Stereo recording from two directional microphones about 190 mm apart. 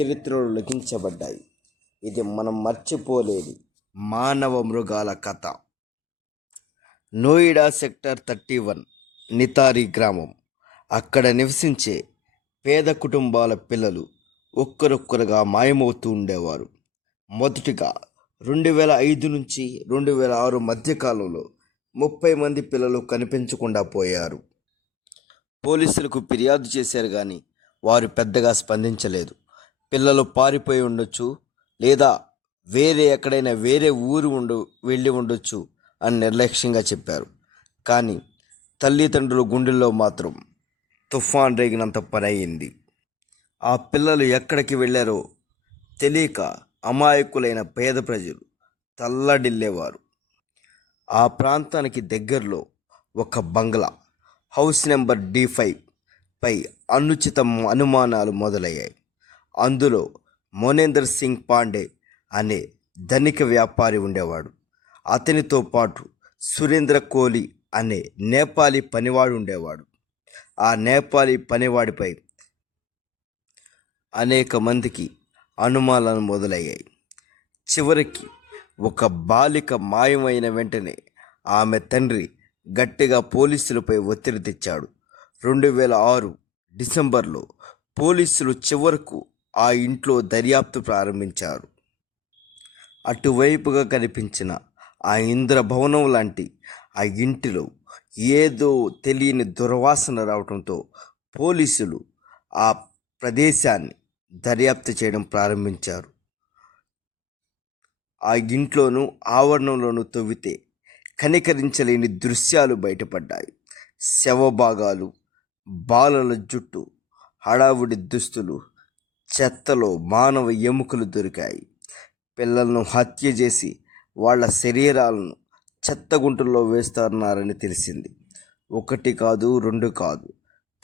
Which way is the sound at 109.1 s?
25° left (ahead or behind).